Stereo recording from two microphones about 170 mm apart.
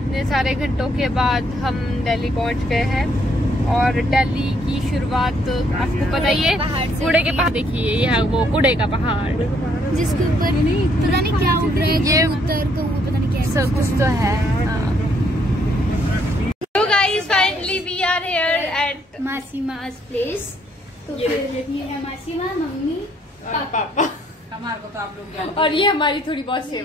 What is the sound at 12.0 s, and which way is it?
Music, 20° right (ahead or behind).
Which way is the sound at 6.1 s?
Centre (ahead or behind).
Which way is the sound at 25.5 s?
30° left (ahead or behind).